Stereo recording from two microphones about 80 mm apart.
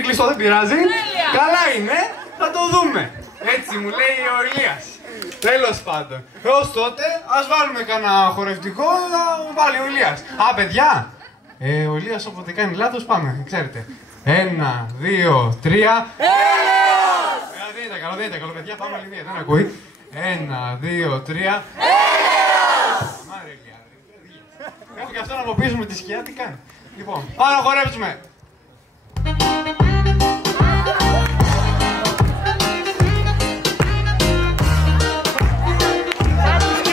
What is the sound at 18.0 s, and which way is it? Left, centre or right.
Speech, centre.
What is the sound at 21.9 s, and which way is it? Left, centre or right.
Crowd, right.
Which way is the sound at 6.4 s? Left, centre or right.
Centre.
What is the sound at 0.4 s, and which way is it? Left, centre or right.
Speech, left.